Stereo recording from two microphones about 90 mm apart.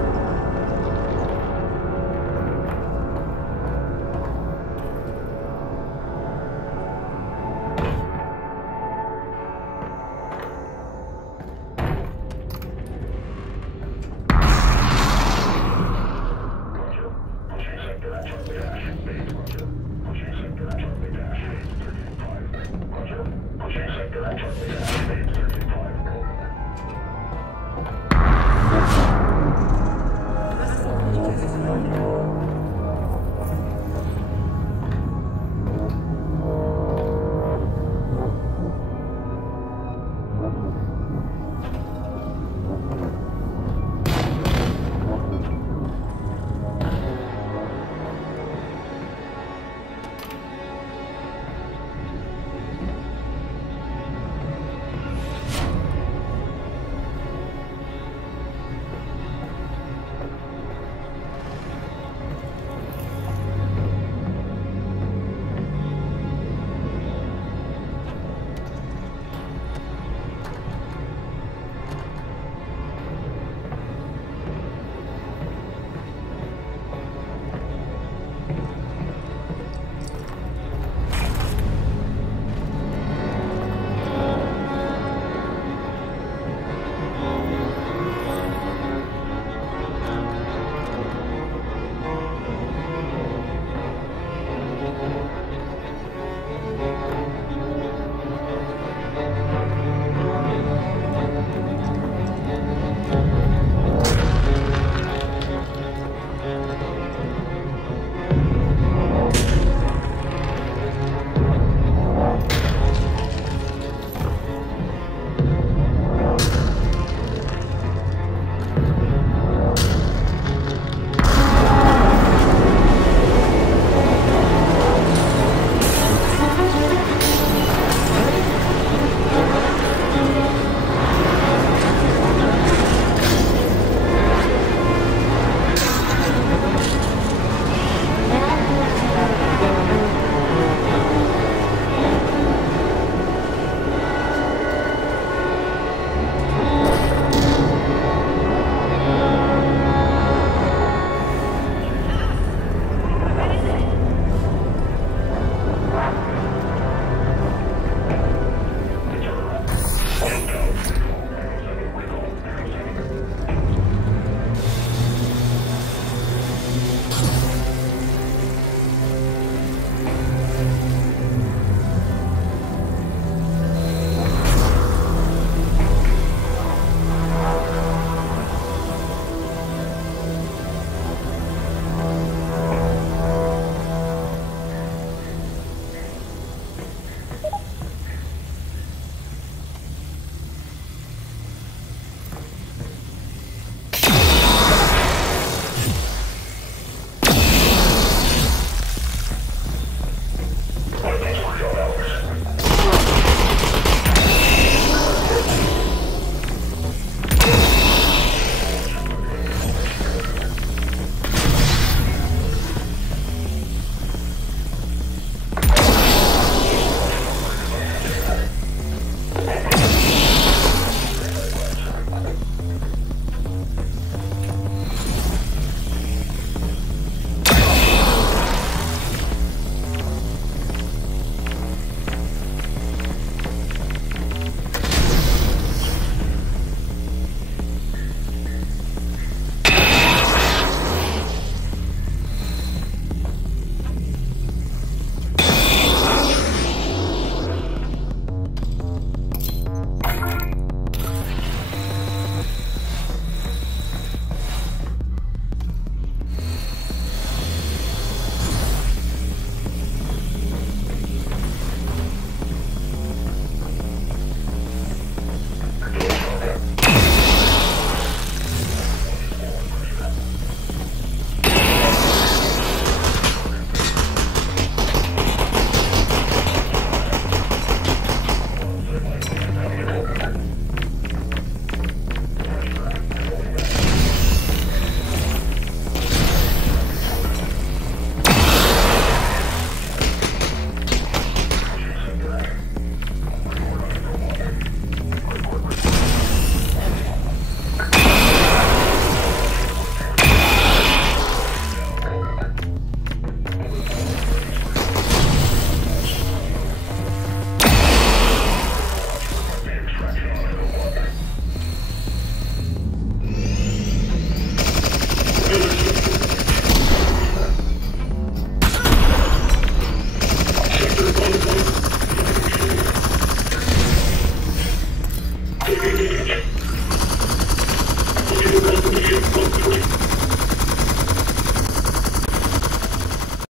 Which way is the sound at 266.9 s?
40° left (ahead or behind).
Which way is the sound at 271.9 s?
45° left (ahead or behind).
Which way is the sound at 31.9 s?
Centre (ahead or behind).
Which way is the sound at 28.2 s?
Centre (ahead or behind).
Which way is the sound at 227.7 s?
90° left.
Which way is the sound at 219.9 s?
90° left.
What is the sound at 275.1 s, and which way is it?
Music, 25° right (ahead or behind).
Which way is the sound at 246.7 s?
90° left.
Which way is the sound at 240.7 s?
35° right (ahead or behind).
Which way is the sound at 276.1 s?
25° right (ahead or behind).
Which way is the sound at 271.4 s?
15° left (ahead or behind).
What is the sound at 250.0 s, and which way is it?
Music, 20° left (ahead or behind).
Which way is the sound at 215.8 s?
60° left (ahead or behind).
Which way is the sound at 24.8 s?
Centre (ahead or behind).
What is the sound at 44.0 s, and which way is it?
Artillery fire, 5° right (ahead or behind).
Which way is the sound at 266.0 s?
Centre (ahead or behind).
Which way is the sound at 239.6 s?
10° right (ahead or behind).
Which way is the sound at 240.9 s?
15° right (ahead or behind).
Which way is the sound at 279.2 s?
Centre (ahead or behind).